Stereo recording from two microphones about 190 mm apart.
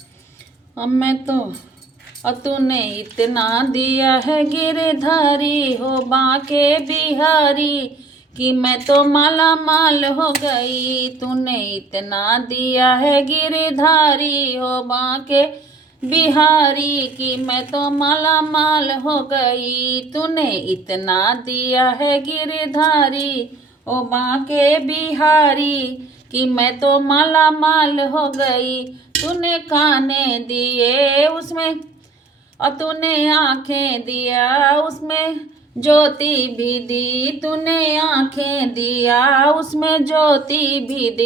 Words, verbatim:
मैं तो तूने इतना दिया है गिरधारी हो बांके बिहारी कि मैं तो माला माल हो गई। तूने इतना दिया है गिरधारी हो बांके बिहारी कि मैं तो माला माल हो गई। तूने इतना दिया है गिरधारी ओ बांके बिहारी कि मैं तो माला माल हो गई। तूने काने दिए उसमें और तूने आँखें दिया उसमें ज्योति भी दी। तूने आँखें दिया उसमें ज्योति भी दी।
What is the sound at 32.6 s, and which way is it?
Female singing, 20° left (ahead or behind).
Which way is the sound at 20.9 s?
20° left (ahead or behind).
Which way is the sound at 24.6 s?
15° left (ahead or behind).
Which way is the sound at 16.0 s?
20° left (ahead or behind).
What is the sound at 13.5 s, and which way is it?
Female singing, 15° left (ahead or behind).